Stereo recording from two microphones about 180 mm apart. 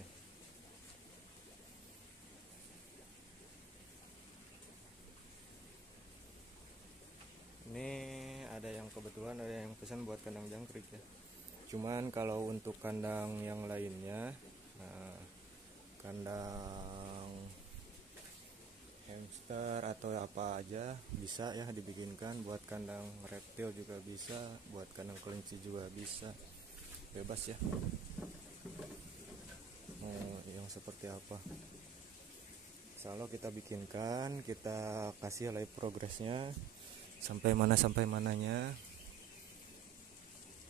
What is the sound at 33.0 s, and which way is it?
Speech, 15° right (ahead or behind).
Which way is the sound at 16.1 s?
20° right (ahead or behind).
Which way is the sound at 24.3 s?
20° right (ahead or behind).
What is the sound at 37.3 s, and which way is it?
Speech, 55° right (ahead or behind).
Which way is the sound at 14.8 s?
10° right (ahead or behind).